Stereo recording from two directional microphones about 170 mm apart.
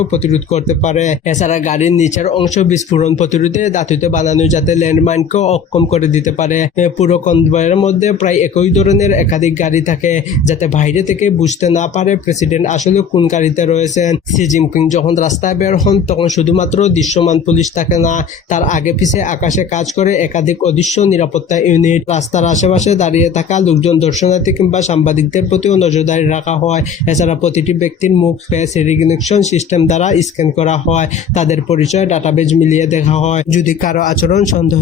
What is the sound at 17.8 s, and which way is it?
Speech, 45° left (ahead or behind).